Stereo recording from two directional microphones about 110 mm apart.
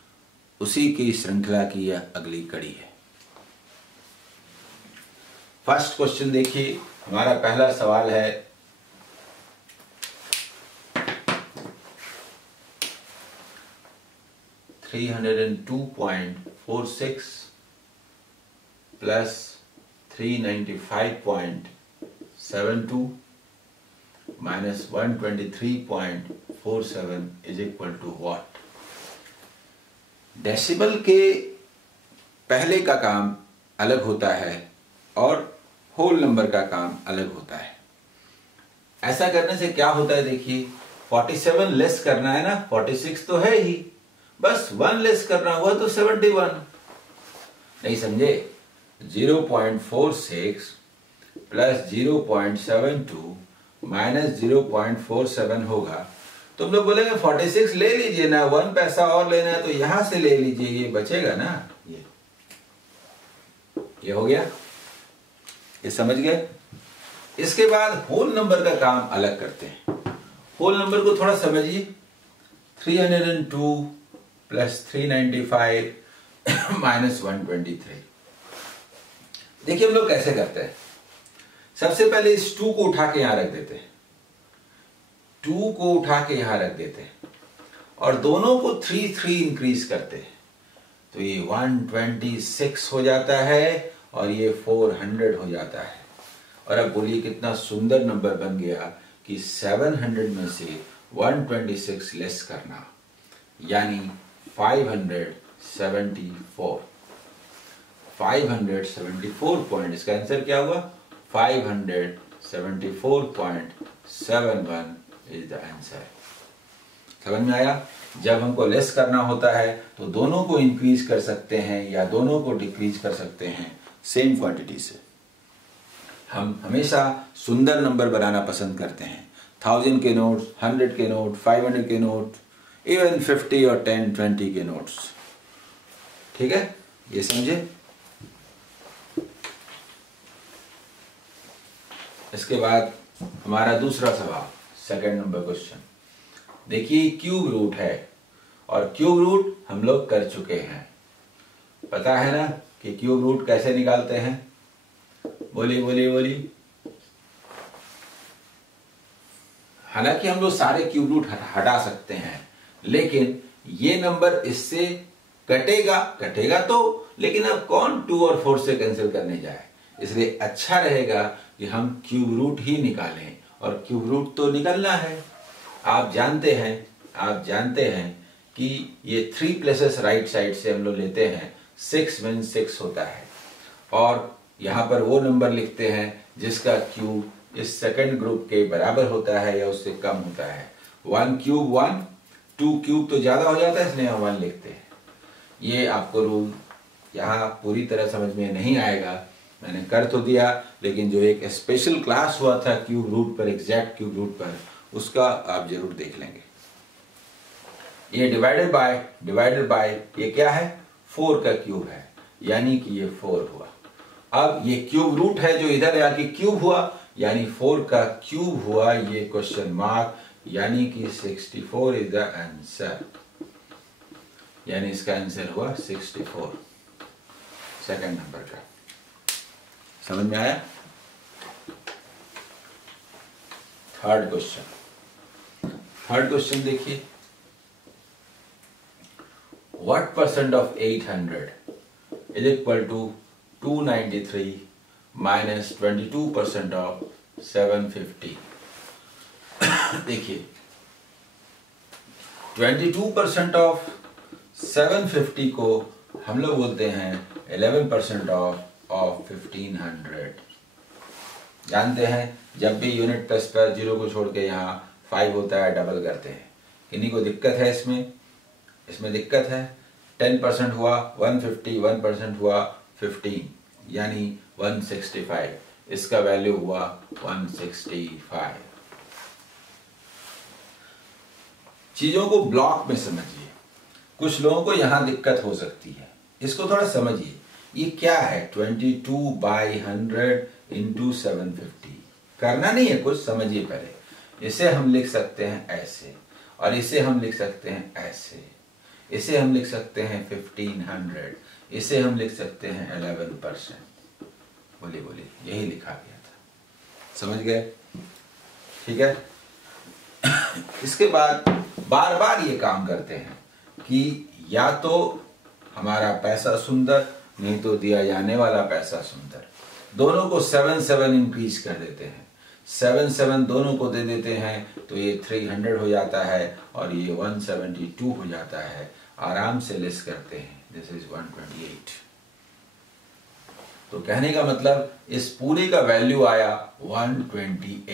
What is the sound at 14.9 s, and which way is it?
Speech, 15° right (ahead or behind).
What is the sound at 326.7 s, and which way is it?
Speech, 10° right (ahead or behind).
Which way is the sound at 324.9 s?
10° right (ahead or behind).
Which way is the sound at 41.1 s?
10° right (ahead or behind).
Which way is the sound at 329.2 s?
15° right (ahead or behind).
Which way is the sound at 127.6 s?
20° right (ahead or behind).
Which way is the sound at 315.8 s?
15° right (ahead or behind).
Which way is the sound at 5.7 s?
10° right (ahead or behind).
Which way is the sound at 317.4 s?
20° right (ahead or behind).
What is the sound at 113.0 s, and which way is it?
Speech, 15° right (ahead or behind).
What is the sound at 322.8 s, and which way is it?
Speech, 15° right (ahead or behind).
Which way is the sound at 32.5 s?
15° right (ahead or behind).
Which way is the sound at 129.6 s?
20° right (ahead or behind).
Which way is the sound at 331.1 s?
20° right (ahead or behind).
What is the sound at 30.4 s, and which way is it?
Speech, 20° right (ahead or behind).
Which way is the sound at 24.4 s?
15° right (ahead or behind).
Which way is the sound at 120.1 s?
20° right (ahead or behind).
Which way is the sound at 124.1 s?
20° right (ahead or behind).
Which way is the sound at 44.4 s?
15° right (ahead or behind).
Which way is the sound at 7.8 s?
20° right (ahead or behind).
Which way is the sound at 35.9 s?
15° right (ahead or behind).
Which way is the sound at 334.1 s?
10° right (ahead or behind).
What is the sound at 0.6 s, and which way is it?
Speech, 10° right (ahead or behind).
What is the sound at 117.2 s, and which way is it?
Speech, 15° right (ahead or behind).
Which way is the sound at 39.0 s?
10° right (ahead or behind).